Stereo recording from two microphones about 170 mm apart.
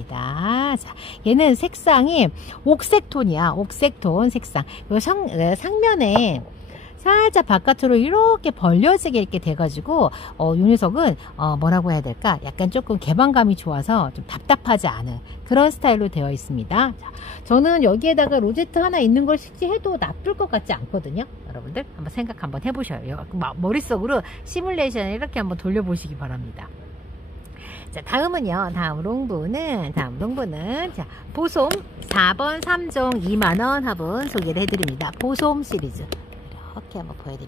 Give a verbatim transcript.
자, 얘는 색상이 옥색 톤이야. 옥색 톤 색상. 요 상, 상면에 살짝 바깥으로 이렇게 벌려지게 이렇게 돼가지고 어, 이 녀석은 어, 뭐라고 해야 될까? 약간 조금 개방감이 좋아서 좀 답답하지 않은 그런 스타일로 되어 있습니다. 자, 저는 여기에다가 로제트 하나 있는 걸 실제해도 나쁠 것 같지 않거든요. 여러분들 한번 생각 한번 해보셔요. 머릿속으로 시뮬레이션을 이렇게 한번 돌려보시기 바랍니다. 자, 다음은요. 다음 롱부는, 다음 롱부는, 자, 보솜 사 번 삼 종 이만 원 화분 소개를 해드립니다. 보솜 시리즈. 이렇게 한번 보여드릴게요.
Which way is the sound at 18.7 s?
50° left (ahead or behind).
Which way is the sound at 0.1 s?
30° left (ahead or behind).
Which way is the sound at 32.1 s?
5° left (ahead or behind).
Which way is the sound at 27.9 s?
15° right (ahead or behind).